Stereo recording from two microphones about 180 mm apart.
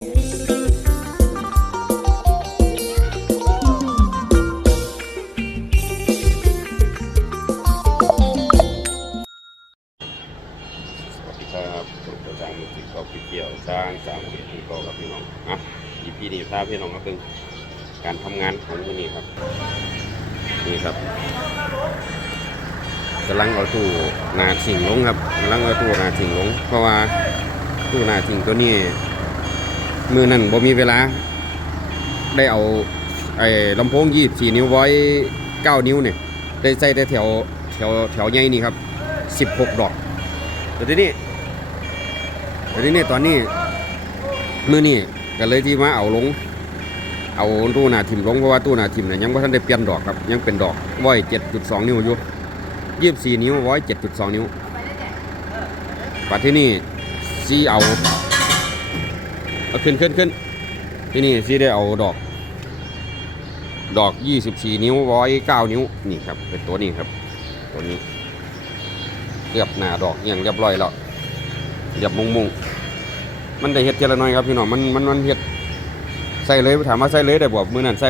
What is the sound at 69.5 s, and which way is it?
Speech, 20° left (ahead or behind).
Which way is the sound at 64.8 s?
20° left (ahead or behind).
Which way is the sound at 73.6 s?
10° left (ahead or behind).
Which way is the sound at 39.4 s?
20° left (ahead or behind).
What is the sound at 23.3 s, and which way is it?
Speech, 15° left (ahead or behind).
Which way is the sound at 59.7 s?
35° left (ahead or behind).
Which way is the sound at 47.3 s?
25° left (ahead or behind).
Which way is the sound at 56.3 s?
20° left (ahead or behind).